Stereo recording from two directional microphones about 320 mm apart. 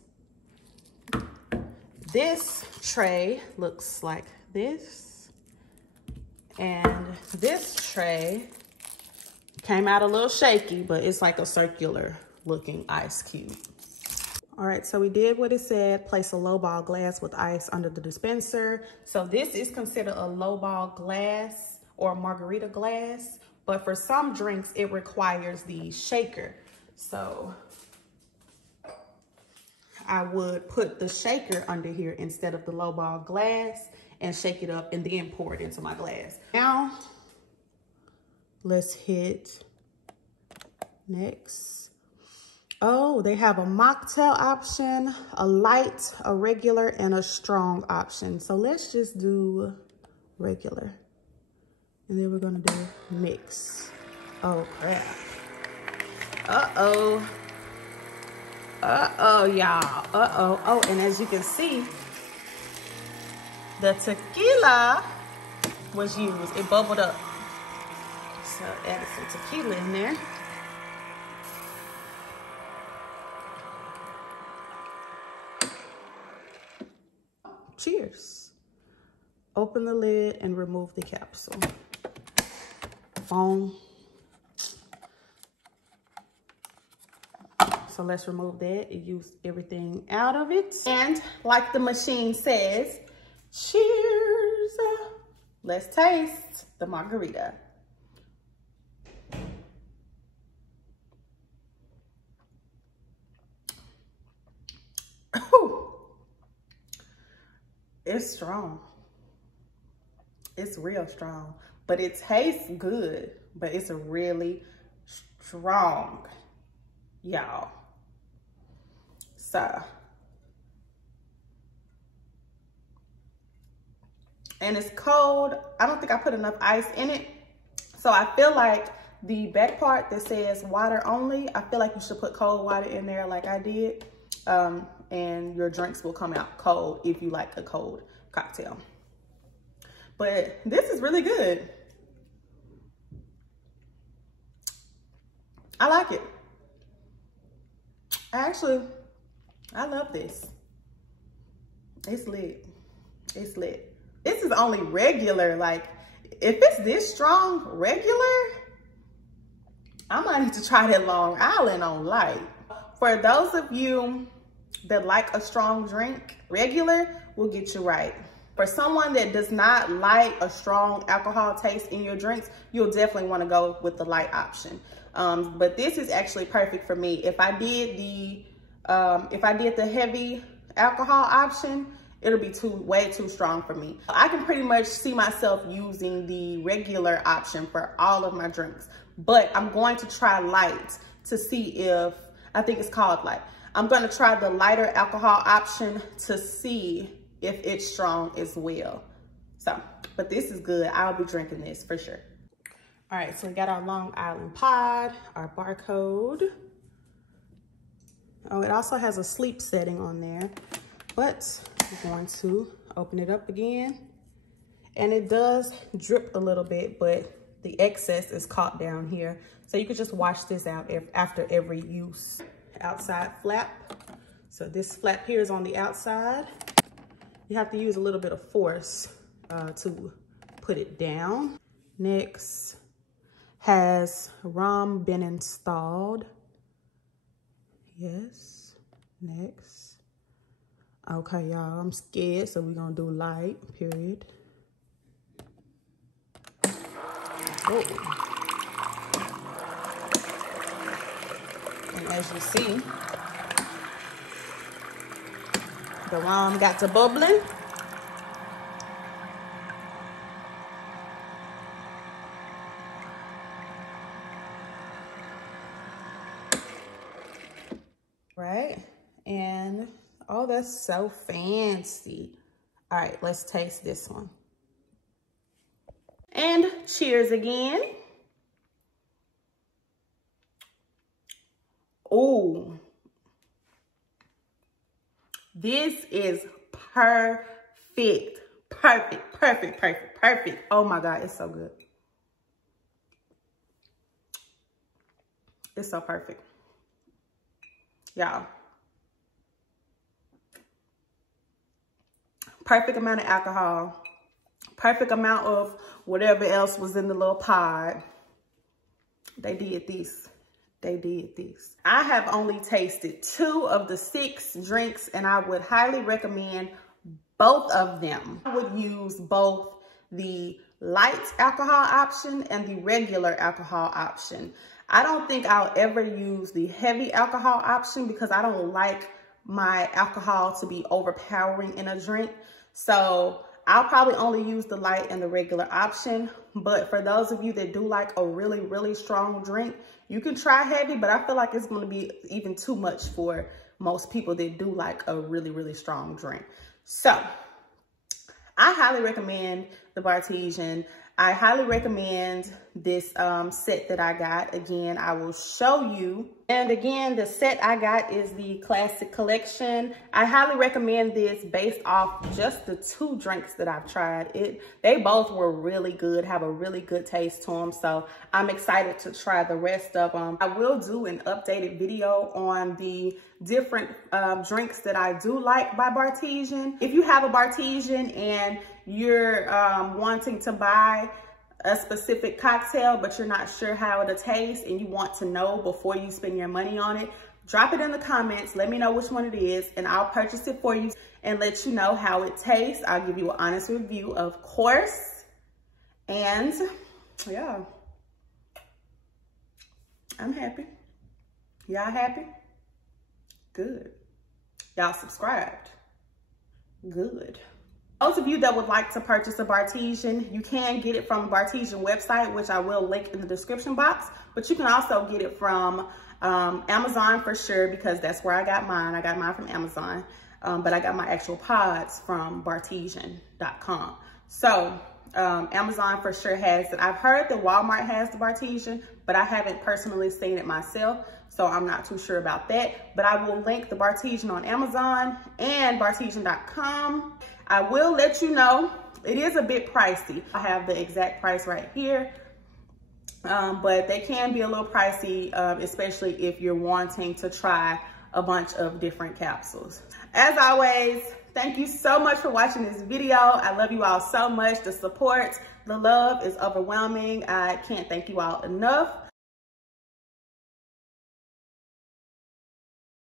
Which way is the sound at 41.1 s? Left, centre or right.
Centre.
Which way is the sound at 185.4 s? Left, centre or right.
Centre.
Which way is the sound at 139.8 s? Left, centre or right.
Centre.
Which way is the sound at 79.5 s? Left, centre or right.
Centre.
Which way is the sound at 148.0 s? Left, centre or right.
Centre.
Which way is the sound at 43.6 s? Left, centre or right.
Centre.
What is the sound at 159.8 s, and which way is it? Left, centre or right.
A woman's voice, centre.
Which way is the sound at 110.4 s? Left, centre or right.
Centre.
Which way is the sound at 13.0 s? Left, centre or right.
Centre.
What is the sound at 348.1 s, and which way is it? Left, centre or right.
A woman's voice, centre.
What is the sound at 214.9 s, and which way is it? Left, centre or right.
Speech, centre.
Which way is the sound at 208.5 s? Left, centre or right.
Centre.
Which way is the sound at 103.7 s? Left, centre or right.
Centre.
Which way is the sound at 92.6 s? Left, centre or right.
Centre.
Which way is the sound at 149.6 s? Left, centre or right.
Centre.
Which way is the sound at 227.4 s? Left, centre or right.
Centre.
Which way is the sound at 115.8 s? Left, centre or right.
Centre.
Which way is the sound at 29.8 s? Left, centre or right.
Centre.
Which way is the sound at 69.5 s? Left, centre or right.
Centre.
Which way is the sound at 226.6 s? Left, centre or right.
Centre.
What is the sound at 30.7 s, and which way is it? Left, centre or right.
Speech, centre.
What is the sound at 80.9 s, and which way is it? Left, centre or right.
Computer keyboard, centre.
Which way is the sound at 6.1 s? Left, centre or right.
Centre.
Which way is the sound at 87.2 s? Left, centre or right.
Centre.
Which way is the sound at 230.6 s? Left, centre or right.
Centre.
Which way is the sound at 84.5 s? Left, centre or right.
Centre.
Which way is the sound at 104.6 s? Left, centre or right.
Centre.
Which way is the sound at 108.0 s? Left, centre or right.
Centre.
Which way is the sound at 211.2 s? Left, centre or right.
Centre.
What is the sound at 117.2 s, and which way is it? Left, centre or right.
Speech, centre.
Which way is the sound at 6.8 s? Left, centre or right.
Centre.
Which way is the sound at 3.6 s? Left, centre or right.
Centre.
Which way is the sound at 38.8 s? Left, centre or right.
Centre.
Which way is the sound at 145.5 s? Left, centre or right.
Centre.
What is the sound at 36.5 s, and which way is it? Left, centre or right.
A woman's voice, centre.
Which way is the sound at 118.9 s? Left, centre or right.
Centre.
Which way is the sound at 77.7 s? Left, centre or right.
Centre.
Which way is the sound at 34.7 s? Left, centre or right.
Centre.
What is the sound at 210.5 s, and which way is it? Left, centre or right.
Typewriter, centre.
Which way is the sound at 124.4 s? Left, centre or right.
Centre.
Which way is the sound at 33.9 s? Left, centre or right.
Centre.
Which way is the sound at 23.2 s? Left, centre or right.
Centre.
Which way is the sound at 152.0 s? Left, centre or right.
Centre.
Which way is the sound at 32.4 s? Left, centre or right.
Centre.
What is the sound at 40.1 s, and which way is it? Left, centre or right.
Typing, centre.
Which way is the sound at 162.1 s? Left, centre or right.
Centre.